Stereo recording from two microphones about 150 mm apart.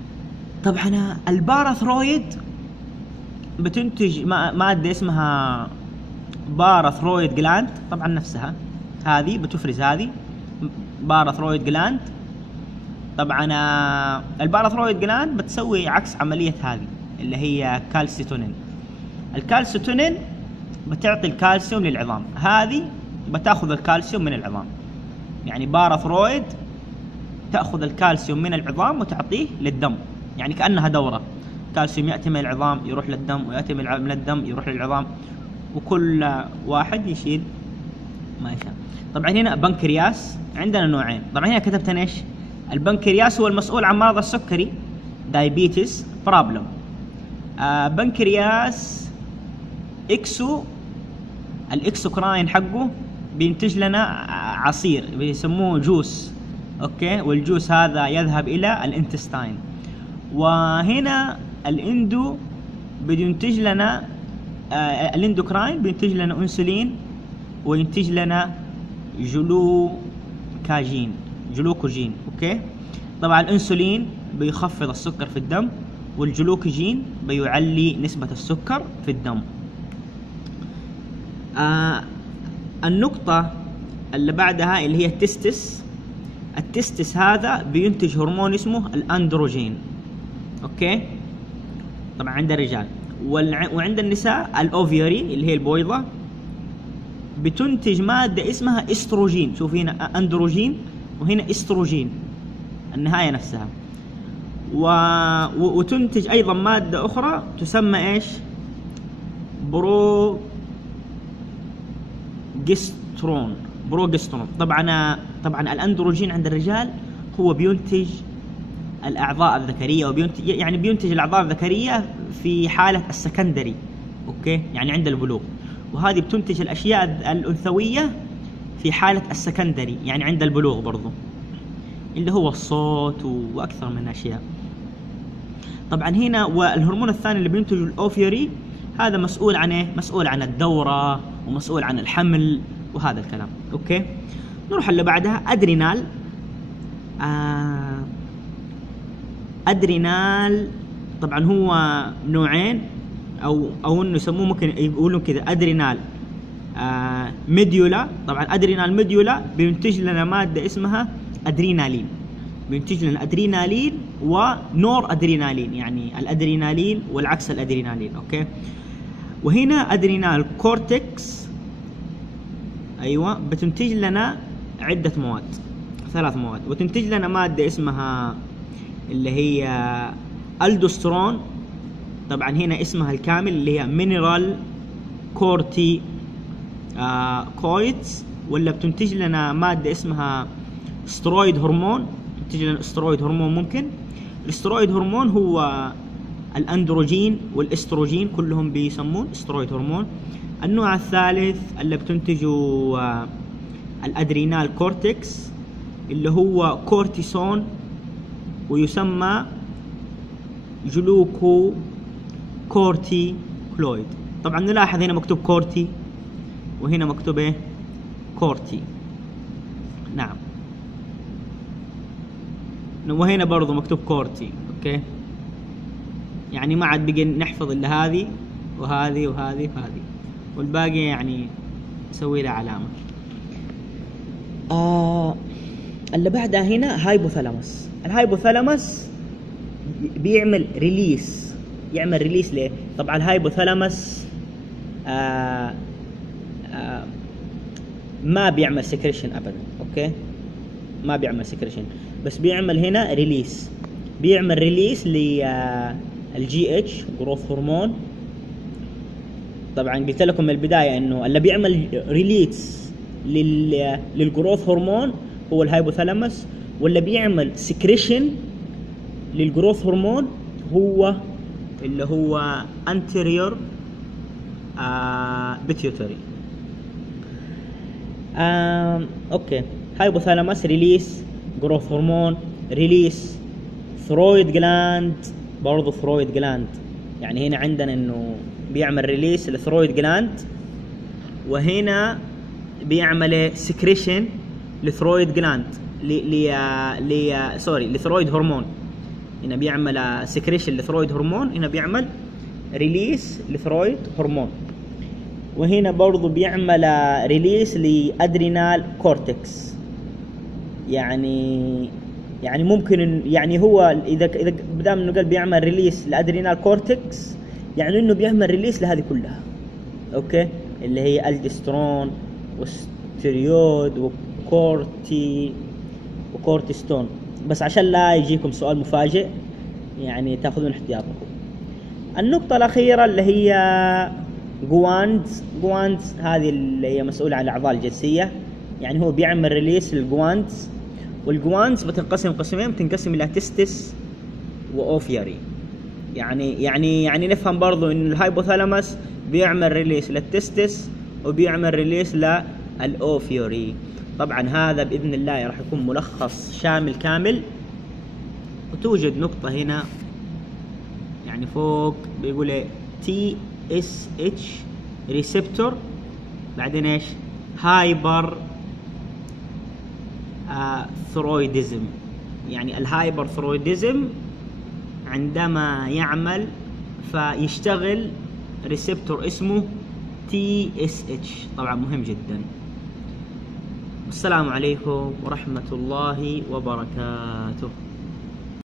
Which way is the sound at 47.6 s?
5° right (ahead or behind).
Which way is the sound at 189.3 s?
5° right (ahead or behind).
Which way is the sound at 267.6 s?
45° right (ahead or behind).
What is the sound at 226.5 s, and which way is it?
A man's voice, 5° right (ahead or behind).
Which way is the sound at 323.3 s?
5° right (ahead or behind).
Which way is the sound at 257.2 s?
Centre (ahead or behind).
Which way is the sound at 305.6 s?
5° right (ahead or behind).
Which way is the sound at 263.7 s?
50° right (ahead or behind).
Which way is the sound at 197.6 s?
5° right (ahead or behind).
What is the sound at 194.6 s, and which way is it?
Speech, centre (ahead or behind).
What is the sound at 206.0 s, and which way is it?
A man's voice, 5° right (ahead or behind).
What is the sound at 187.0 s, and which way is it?
Speech, 5° right (ahead or behind).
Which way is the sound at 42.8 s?
Centre (ahead or behind).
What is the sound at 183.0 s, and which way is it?
Speech, 5° right (ahead or behind).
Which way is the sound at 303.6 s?
Centre (ahead or behind).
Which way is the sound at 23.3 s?
Centre (ahead or behind).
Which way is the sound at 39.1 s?
Centre (ahead or behind).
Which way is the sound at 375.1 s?
5° right (ahead or behind).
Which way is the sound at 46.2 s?
Centre (ahead or behind).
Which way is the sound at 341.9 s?
5° left (ahead or behind).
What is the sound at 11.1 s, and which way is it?
A man's voice, 5° right (ahead or behind).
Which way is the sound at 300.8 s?
5° left (ahead or behind).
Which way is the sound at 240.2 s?
5° right (ahead or behind).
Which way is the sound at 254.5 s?
45° right (ahead or behind).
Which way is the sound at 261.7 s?
45° right (ahead or behind).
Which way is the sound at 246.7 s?
5° right (ahead or behind).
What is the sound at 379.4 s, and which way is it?
Speech, centre (ahead or behind).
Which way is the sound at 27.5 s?
Centre (ahead or behind).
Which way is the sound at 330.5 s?
10° right (ahead or behind).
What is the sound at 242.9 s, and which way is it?
A man's voice, centre (ahead or behind).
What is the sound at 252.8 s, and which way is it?
Speech, 45° right (ahead or behind).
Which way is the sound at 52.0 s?
Centre (ahead or behind).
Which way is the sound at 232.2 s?
5° right (ahead or behind).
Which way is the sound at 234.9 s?
25° right (ahead or behind).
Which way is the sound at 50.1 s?
Centre (ahead or behind).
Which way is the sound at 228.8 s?
Centre (ahead or behind).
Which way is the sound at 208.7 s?
5° right (ahead or behind).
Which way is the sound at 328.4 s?
Centre (ahead or behind).